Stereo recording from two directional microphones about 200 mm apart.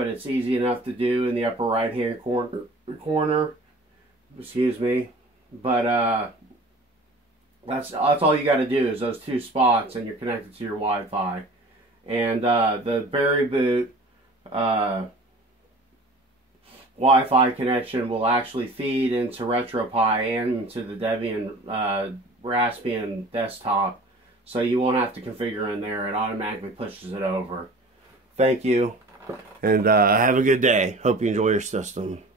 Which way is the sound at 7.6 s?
30° right (ahead or behind).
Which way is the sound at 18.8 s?
30° right (ahead or behind).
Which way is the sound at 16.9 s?
30° right (ahead or behind).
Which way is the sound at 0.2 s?
30° right (ahead or behind).